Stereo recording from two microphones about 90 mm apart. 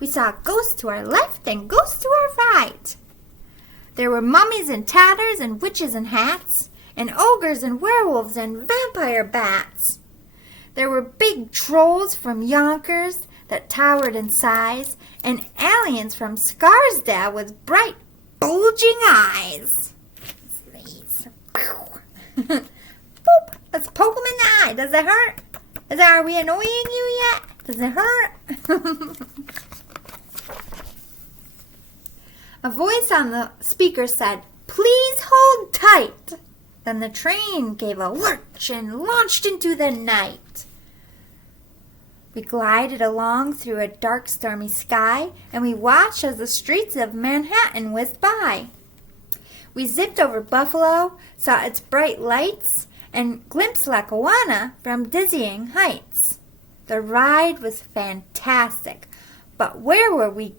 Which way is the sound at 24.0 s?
40° right (ahead or behind).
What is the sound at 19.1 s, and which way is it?
Speech, 30° right (ahead or behind).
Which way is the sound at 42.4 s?
45° right (ahead or behind).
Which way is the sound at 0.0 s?
45° right (ahead or behind).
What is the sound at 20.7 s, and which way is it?
Whispering, 45° right (ahead or behind).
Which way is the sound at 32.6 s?
45° right (ahead or behind).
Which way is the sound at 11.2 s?
45° right (ahead or behind).